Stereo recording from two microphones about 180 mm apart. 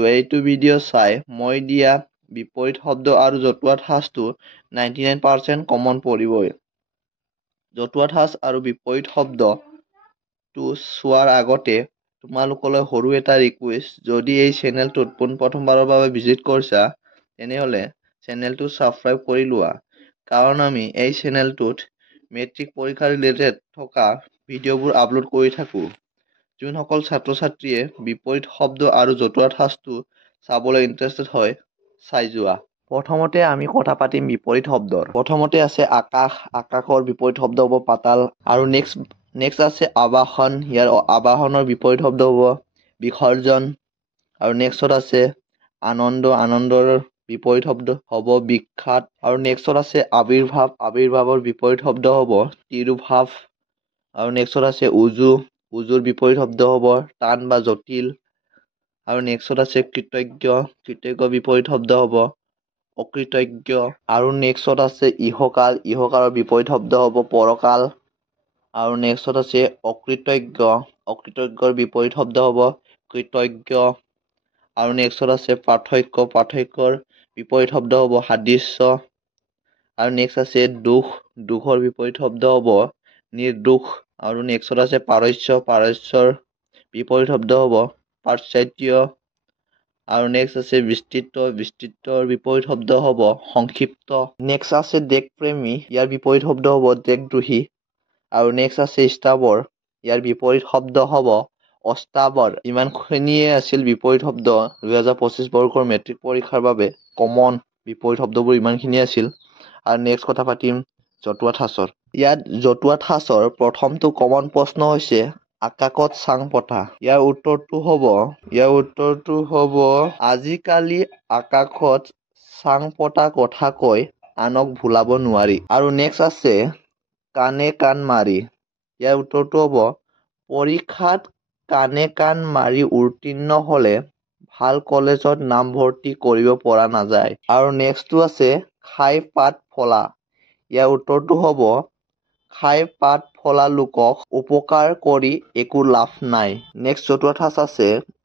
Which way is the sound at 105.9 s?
30° right (ahead or behind).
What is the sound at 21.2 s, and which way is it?
Speech, 50° right (ahead or behind).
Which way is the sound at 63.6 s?
40° right (ahead or behind).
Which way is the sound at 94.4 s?
25° right (ahead or behind).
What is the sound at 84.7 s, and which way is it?
Speech, 35° right (ahead or behind).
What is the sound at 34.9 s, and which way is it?
Speech, 25° right (ahead or behind).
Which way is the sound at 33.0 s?
15° right (ahead or behind).